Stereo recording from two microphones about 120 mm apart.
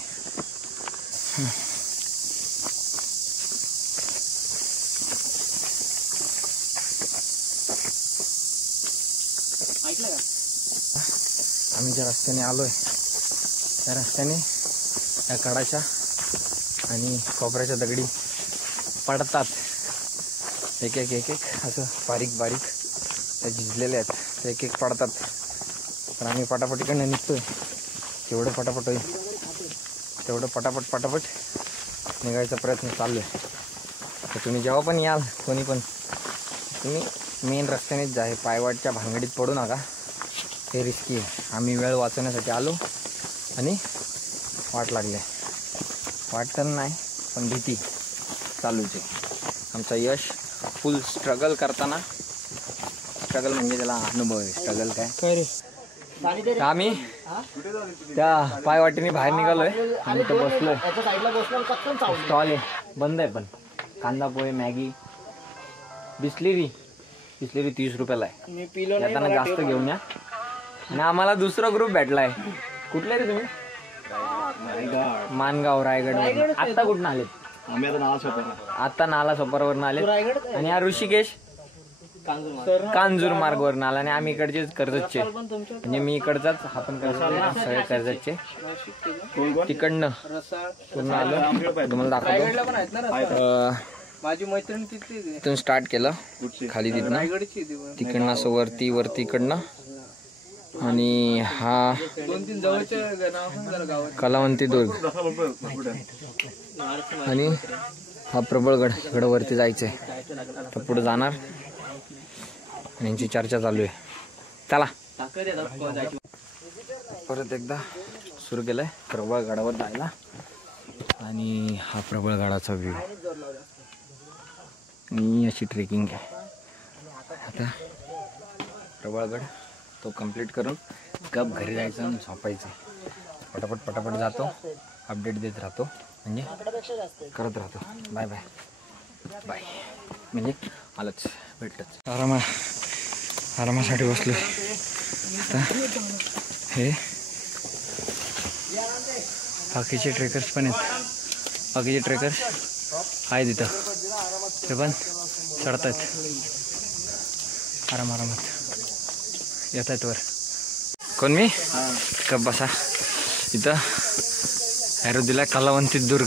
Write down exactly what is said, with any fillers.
आम्ही ज्या रस्त्याने आलोय त्या रस्त्याने या कडाच्या आणि कोपऱ्याच्या दगडी पडतात एक एक एक एक असं बारीक बारीक त्या झिजलेले आहेत ते एक एक पडतात. तर आम्ही पटापटीकडनं निघतोय. जेवढं पटापट होईल तेवढं पटापट पटापट निघायचा प्रयत्न चालू आहे. तर तुम्ही जेव्हा पण याल कोणी पण तुम्ही मेन रस्त्यानेच जा. हे पायवाटच्या भानगडीत पडू नका, हे रिस्की आहे. आम्ही वेळ वाचवण्यासाठी आलो आणि वाट लागले. वाट तर नाही पण भीती चालूच आहे. आमचा यश फुल स्ट्रगल करताना, स्ट्रगल म्हणजे त्याला अनुभव आहे. स्ट्रगल काय रे. आम्ही त्या पायवाटीने बाहेर निघालोय आणि इथं बसलोय. स्टॉल आहे, बंद आहे पण कांदा पोहे मॅगी बिस्लेरी बिस्लेरी तीस रुपयाला आहे. येताना जास्त घेऊन या. आणि आम्हाला दुसरा ग्रुप भेटलाय. कुठले रे तुम्ही? मानगाव रायगड. आता कुठून आले? आता नाला सोपारावरून आले. आणि हा ऋषिकेश कांजूर मार्ग वरून आला. आणि आम्ही इकडचेच कर्जतचे, म्हणजे मी इकडचाच, हा पण सगळे कर्जतचे. तिकडनं पूर्ण आलो तुम्हाला दाखवतो. माझी मैत्रीण तिथून स्टार्ट केलं खाली तिथनं, तिकडनं असं वरती वरती इकडनं. आणि हा कलावंती दुर्ग आणि हा प्रबळगड. इकडं वरती जायचंय तर पुढे जाणार आणि यांची चर्चा चालू आहे. चला परत एकदा सुरू केलंय प्रबळगडावर जायला. आणि हा प्रबळगडाचा व्ह्यू आणि अशी ट्रेकिंग आहे. आता प्रबळगड तो कंप्लीट करून गप घरी जायचं आणि झोपायचं. पटापट पटापट जातो, अपडेट देत राहतो, म्हणजे करत राहतो. बाय बाय बाय म्हणजे आलंच भेटतच. आरामा आरामासाठी बसलो. आता हे बाकीचे ट्रेकर्स पण आहेत. बाकीचे ट्रेकर्स आहेत तिथं, ते पण चढत आहेत आराम आरामात. येत आहेत वर. कोण मी? कप बसा. इथं ॲरो दिला कलावंती दुर्ग.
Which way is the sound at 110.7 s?
15° left (ahead or behind).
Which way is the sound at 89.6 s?
5° left (ahead or behind).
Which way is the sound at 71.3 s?
10° left (ahead or behind).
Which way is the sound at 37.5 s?
15° left (ahead or behind).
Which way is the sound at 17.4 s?
10° left (ahead or behind).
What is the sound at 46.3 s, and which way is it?
Speech, 15° left (ahead or behind).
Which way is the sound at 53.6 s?
10° left (ahead or behind).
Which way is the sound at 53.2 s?
5° left (ahead or behind).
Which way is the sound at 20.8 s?
5° left (ahead or behind).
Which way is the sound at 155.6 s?
20° right (ahead or behind).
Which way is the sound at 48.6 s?
20° left (ahead or behind).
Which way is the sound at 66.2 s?
20° left (ahead or behind).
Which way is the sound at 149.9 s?
15° right (ahead or behind).